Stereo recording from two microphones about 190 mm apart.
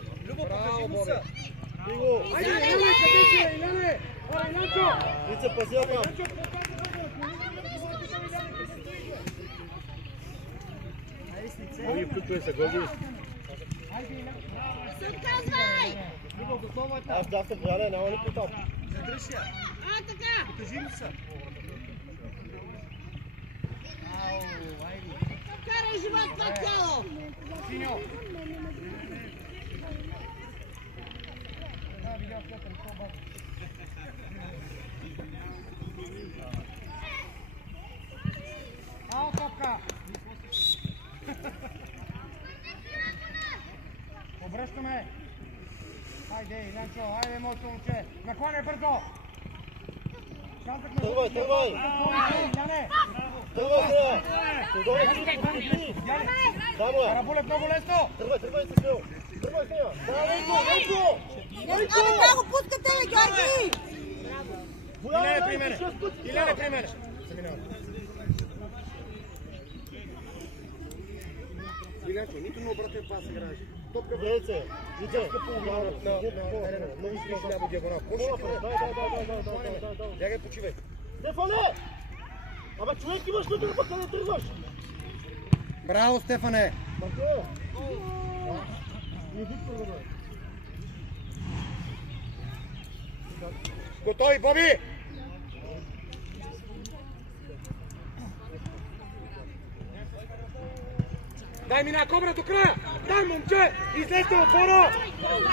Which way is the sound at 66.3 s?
45° left (ahead or behind).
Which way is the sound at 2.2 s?
55° left (ahead or behind).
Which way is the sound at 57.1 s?
35° left (ahead or behind).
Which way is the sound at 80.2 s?
50° left (ahead or behind).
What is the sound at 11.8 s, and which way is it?
Speech, 55° left (ahead or behind).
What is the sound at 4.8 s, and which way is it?
Speech, 55° left (ahead or behind).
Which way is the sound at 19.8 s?
60° left (ahead or behind).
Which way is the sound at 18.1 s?
50° left (ahead or behind).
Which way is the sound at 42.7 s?
60° right (ahead or behind).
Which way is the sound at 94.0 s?
50° left (ahead or behind).